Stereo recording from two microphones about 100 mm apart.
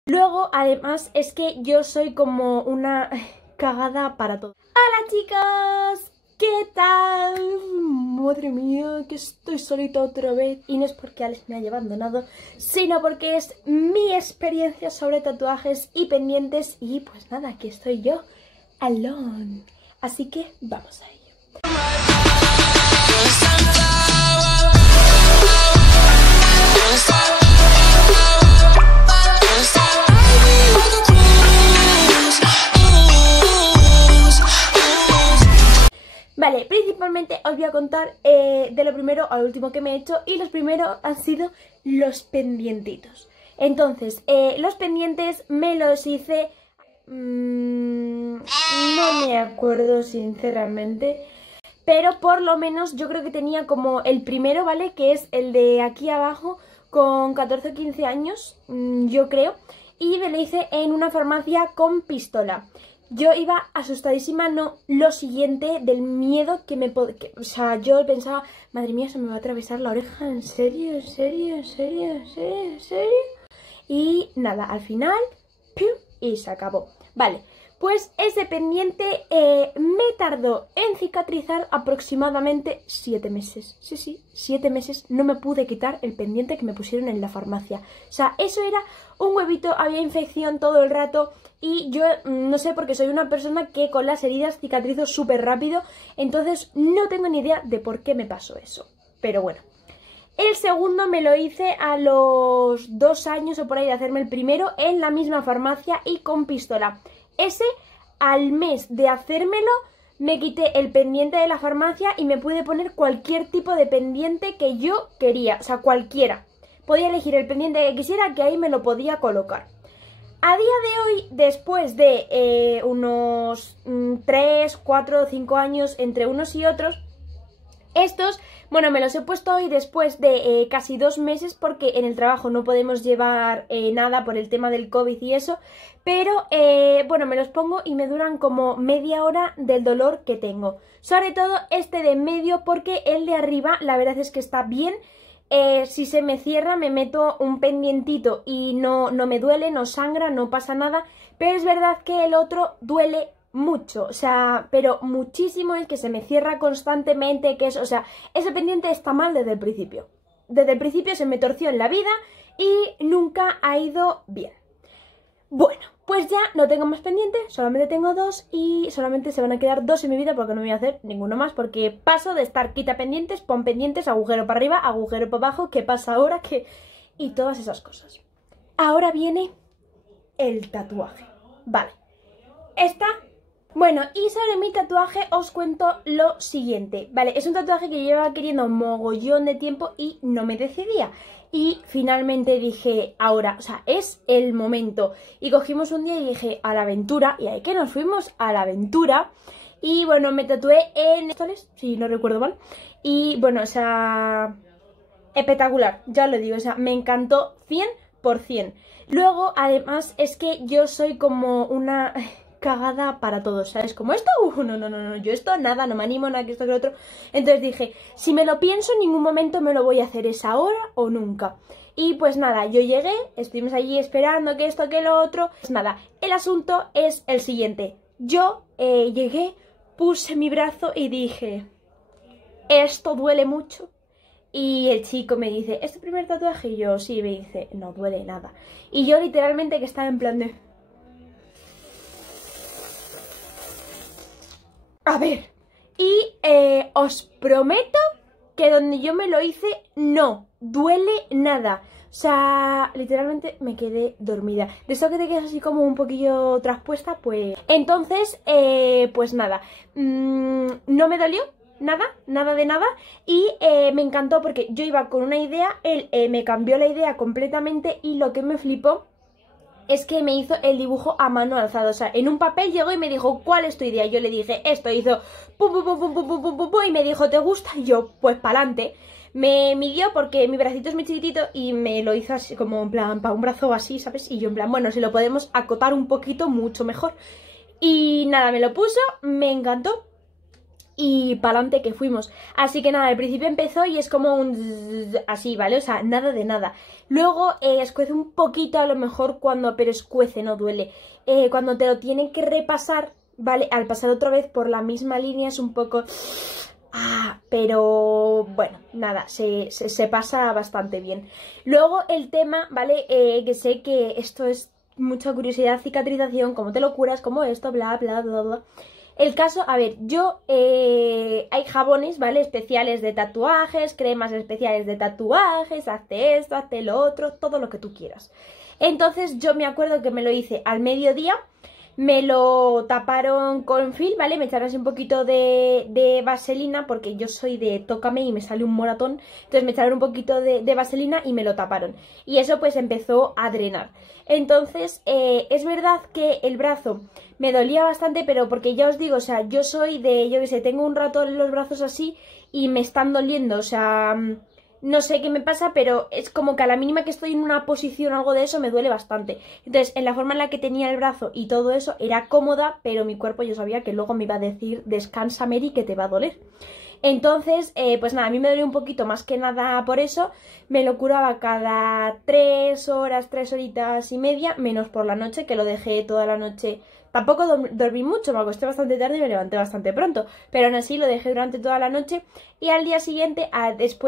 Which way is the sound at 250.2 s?
40° left (ahead or behind).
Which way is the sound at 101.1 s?
15° right (ahead or behind).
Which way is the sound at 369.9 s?
50° left (ahead or behind).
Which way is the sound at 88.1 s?
40° right (ahead or behind).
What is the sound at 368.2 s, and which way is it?
Speech, 20° right (ahead or behind).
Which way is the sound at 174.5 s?
35° right (ahead or behind).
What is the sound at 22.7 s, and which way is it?
Music, centre (ahead or behind).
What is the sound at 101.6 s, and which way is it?
A woman's voice, 25° right (ahead or behind).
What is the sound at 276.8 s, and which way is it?
A woman's voice, 25° right (ahead or behind).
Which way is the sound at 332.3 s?
50° left (ahead or behind).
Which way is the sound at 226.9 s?
20° right (ahead or behind).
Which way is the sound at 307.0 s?
35° right (ahead or behind).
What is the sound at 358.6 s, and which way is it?
Speech, 25° right (ahead or behind).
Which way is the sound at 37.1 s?
35° right (ahead or behind).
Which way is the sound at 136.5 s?
20° right (ahead or behind).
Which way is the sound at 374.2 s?
25° right (ahead or behind).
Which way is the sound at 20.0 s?
45° right (ahead or behind).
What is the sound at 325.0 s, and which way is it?
A woman's voice, 30° right (ahead or behind).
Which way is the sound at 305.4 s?
35° left (ahead or behind).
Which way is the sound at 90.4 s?
45° right (ahead or behind).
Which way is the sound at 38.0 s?
40° right (ahead or behind).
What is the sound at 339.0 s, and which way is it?
Speech, 45° left (ahead or behind).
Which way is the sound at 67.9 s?
45° right (ahead or behind).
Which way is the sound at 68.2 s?
35° right (ahead or behind).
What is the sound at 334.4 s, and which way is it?
Speech, 45° left (ahead or behind).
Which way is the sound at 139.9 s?
25° right (ahead or behind).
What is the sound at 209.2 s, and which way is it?
A woman's voice, 20° right (ahead or behind).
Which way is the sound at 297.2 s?
45° left (ahead or behind).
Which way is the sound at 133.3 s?
35° right (ahead or behind).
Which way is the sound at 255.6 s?
20° right (ahead or behind).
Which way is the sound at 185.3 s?
45° left (ahead or behind).